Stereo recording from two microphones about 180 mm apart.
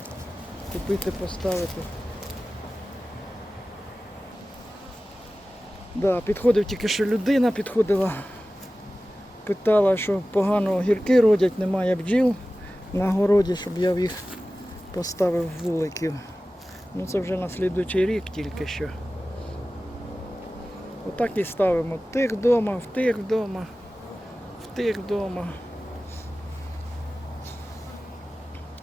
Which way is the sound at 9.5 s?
10° left (ahead or behind).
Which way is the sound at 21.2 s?
10° left (ahead or behind).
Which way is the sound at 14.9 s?
20° left (ahead or behind).